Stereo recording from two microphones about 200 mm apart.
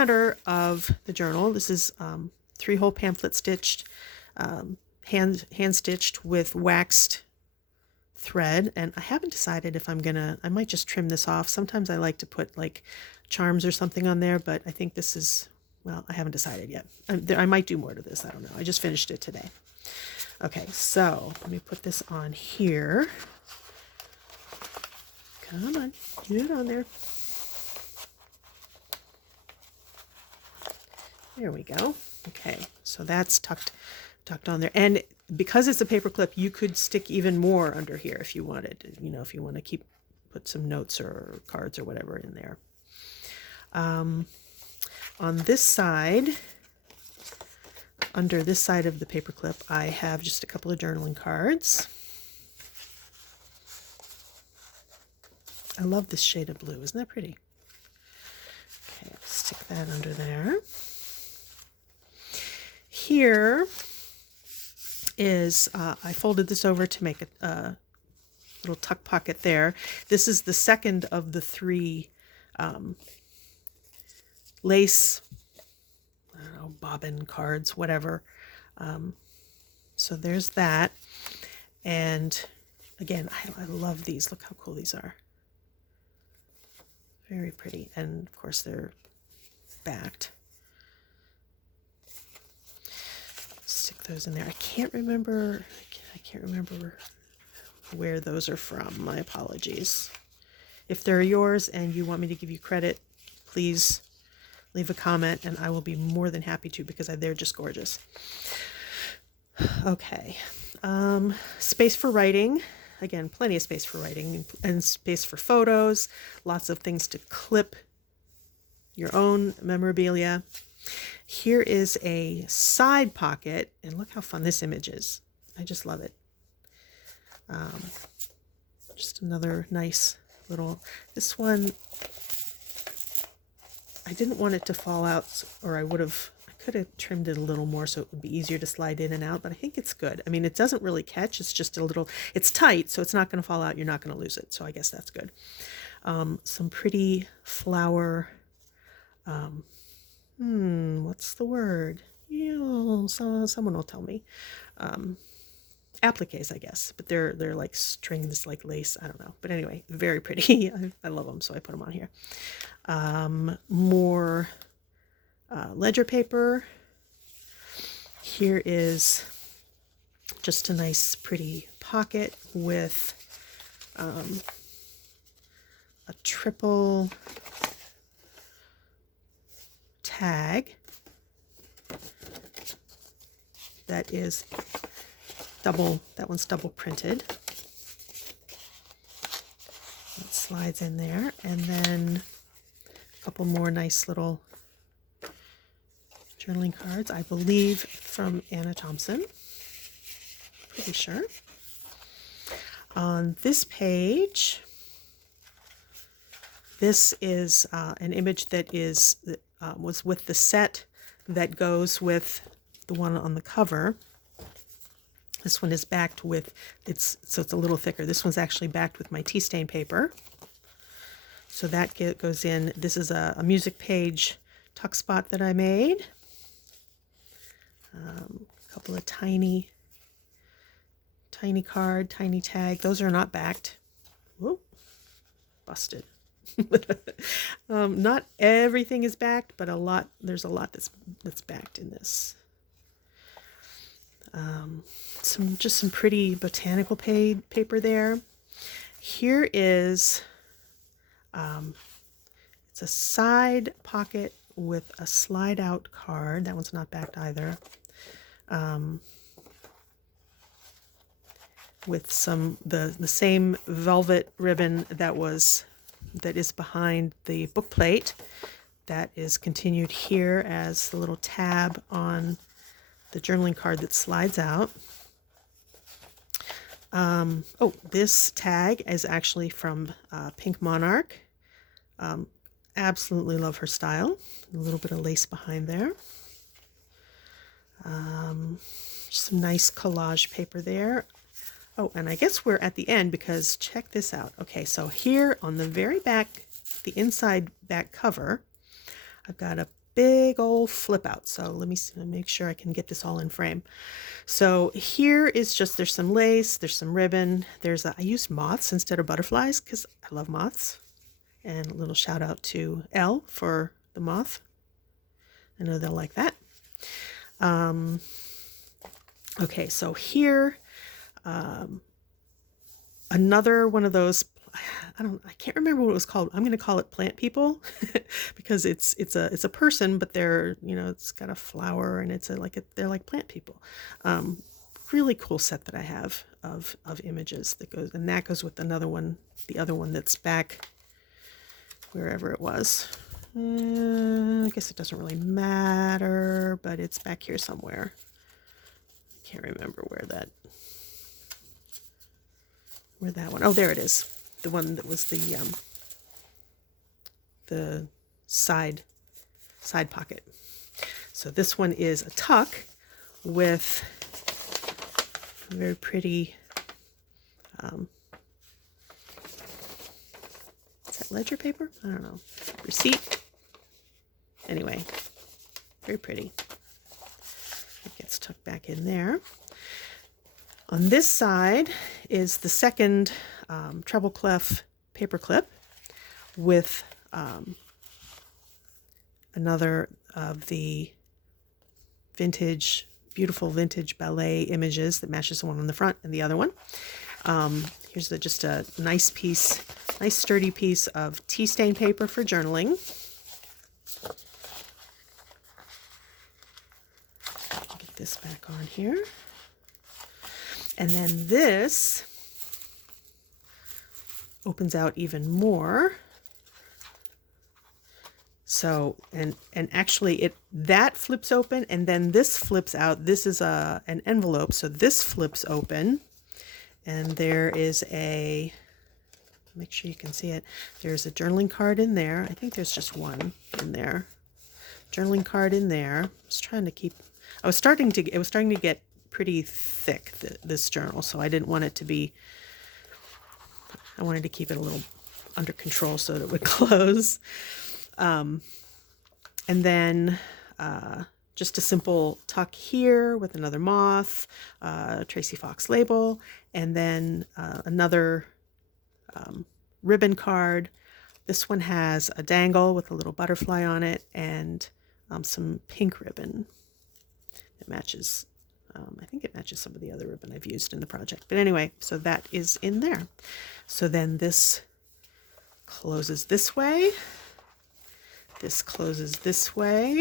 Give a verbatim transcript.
Of the journal. This is um, three hole pamphlet stitched, um, hand hand stitched with waxed thread, and I haven't decided if I'm gonna, I might just trim this off. Sometimes I like to put like charms or something on there, but I think this is, well, I haven't decided yet. I, there, I might do more to this, I don't know. I just finished it today. Okay, so let me put this on here. Come on, get it on there. There we go. Okay, so that's tucked tucked on there. And because it's a paper clip, you could stick even more under here if you wanted, you know, if you want to keep, put some notes or cards or whatever in there. Um, on this side, under this side of the paper clip, I have just a couple of journaling cards. I love this shade of blue. Isn't that pretty? Okay, stick that under there. Here is, uh, I folded this over to make a, a little tuck pocket there. This is the second of the three um, lace, I don't know, bobbin cards, whatever. Um, so there's that. And again, I, I love these. Look how cool these are. Very pretty. And of course they're backed. Stick those in there. I can't remember, I can't remember where those are from. My apologies. If they're yours and you want me to give you credit, please leave a comment and I will be more than happy to, because they're just gorgeous. Okay. Um, space for writing. Again, plenty of space for writing and space for photos. Lots of things to clip your own memorabilia. Here is a side pocket, and look how fun this image is. I just love it. Um, just another nice little, this one, I didn't want it to fall out, or I would have, I could have trimmed it a little more so it would be easier to slide in and out, but I think it's good. I mean, it doesn't really catch, it's just a little, it's tight, so it's not going to fall out, you're not going to lose it, so I guess that's good. Um, some pretty flower, um, Hmm, what's the word? You, so someone will tell me. Um, appliques, I guess, but they're they're like strings, like lace. I don't know, but anyway, very pretty. I, I love them, so I put them on here. Um, more uh, ledger paper. Here is just a nice, pretty pocket with um, a triple tag that is double, that one's double printed. It slides in there, and then a couple more nice little journaling cards, I believe from Anna Thompson, pretty sure. On this page, this is uh, an image that is uh, was with the set that goes with the one on the cover. This one is backed with, it's so it's a little thicker. This one's actually backed with my tea stain paper. So that get, goes in. This is a, a music page tuck spot that I made. Um, a couple of tiny, tiny card, tiny tag. Those are not backed. Whoa, busted. um, not everything is backed, but a lot. There's a lot that's that's backed in this. Um, some just some pretty botanical pa paper there. Here is um, it's a side pocket with a slide out card. That one's not backed either. Um, with some the the same velvet ribbon that was that is behind the book plate. That is continued here as the little tab on the journaling card that slides out. Um, oh, this tag is actually from uh, Pink Monarch. Um, absolutely love her style. A little bit of lace behind there. Um, some nice collage paper there. Oh, and I guess we're at the end because check this out. Okay, so here on the very back, the inside back cover, I've got a big old flip out. So let me see, make sure I can get this all in frame. So here is just, there's some lace, there's some ribbon. There's a, I used moths instead of butterflies because I love moths. And a little shout out to Elle for the moth. I know they'll like that. Um, okay, so here, um, another one of those, I don't, I can't remember what it was called. I'm going to call it plant people because it's, it's a, it's a person, but they're, you know, it's got a flower and it's a, like, a, they're like plant people. Um, really cool set that I have of, of images that goes, and that goes with another one, the other one that's back wherever it was. Uh, I guess it doesn't really matter, but it's back here somewhere. I can't remember where that, where that one, oh, there it is. The one that was the, um, the side, side pocket. So this one is a tuck with a very pretty, um, is that ledger paper? I don't know. Receipt. Anyway, very pretty. It gets tucked back in there. On this side is the second um, treble clef paper clip with um, another of the vintage, beautiful vintage ballet images that matches the one on the front and the other one. Um, here's the, just a nice piece, nice sturdy piece of tea stain paper for journaling. Get this back on here. And then this opens out even more. So, and and actually it that flips open and then this flips out. This is a an envelope, so this flips open. And there is a, make sure you can see it. There's a journaling card in there. I think there's just one in there. Journaling card in there. I was trying to keep, I was starting to, it was starting to get pretty thick, th this journal, so I didn't want it to be, I wanted to keep it a little under control so that it would close. Um, and then uh, just a simple tuck here with another moth, uh, Tracy Fox label, and then uh, another um, ribbon card. This one has a dangle with a little butterfly on it and um, some pink ribbon that matches. Um, I think it matches some of the other ribbon I've used in the project. But anyway, so that is in there. So then this closes this way. This closes this way.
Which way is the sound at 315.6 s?
55° left (ahead or behind).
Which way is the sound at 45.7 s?
55° left (ahead or behind).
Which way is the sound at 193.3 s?
55° left (ahead or behind).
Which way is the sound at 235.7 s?
55° left (ahead or behind).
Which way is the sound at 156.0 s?
50° left (ahead or behind).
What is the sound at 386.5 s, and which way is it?
Speech, 55° left (ahead or behind).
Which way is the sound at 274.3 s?
55° left (ahead or behind).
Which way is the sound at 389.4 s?
50° left (ahead or behind).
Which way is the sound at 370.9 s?
55° left (ahead or behind).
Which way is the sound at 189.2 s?
Centre (ahead or behind).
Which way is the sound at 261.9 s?
55° left (ahead or behind).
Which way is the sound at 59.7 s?
60° left (ahead or behind).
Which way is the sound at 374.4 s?
50° left (ahead or behind).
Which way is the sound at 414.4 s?
45° left (ahead or behind).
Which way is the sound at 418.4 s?
55° left (ahead or behind).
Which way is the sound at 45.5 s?
55° left (ahead or behind).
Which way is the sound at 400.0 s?
55° left (ahead or behind).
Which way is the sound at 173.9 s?
65° left (ahead or behind).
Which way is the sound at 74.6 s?
50° left (ahead or behind).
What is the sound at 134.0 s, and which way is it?
Speech, 60° left (ahead or behind).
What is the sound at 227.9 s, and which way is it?
Dog, 60° left (ahead or behind).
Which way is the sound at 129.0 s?
55° left (ahead or behind).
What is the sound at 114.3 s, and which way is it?
Speech, 50° left (ahead or behind).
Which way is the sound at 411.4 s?
55° left (ahead or behind).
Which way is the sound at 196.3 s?
55° left (ahead or behind).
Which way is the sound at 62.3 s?
50° left (ahead or behind).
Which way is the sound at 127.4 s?
75° left (ahead or behind).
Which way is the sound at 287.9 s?
55° left (ahead or behind).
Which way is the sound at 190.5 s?
60° left (ahead or behind).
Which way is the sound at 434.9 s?
55° left (ahead or behind).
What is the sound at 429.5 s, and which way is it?
Speech, 50° left (ahead or behind).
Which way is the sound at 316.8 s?
50° left (ahead or behind).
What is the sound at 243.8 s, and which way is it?
Speech, 55° left (ahead or behind).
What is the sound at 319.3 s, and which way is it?
Speech, 55° left (ahead or behind).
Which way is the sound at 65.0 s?
45° left (ahead or behind).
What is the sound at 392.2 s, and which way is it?
Speech, 50° left (ahead or behind).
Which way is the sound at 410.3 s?
55° left (ahead or behind).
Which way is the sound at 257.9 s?
55° left (ahead or behind).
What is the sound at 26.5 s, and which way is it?
Speech, 60° left (ahead or behind).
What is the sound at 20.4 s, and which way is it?
Speech, 60° left (ahead or behind).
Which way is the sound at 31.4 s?
65° left (ahead or behind).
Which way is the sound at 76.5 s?
55° left (ahead or behind).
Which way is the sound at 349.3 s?
55° left (ahead or behind).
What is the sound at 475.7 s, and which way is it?
Speech, 50° left (ahead or behind).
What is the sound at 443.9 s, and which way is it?
Speech, 60° left (ahead or behind).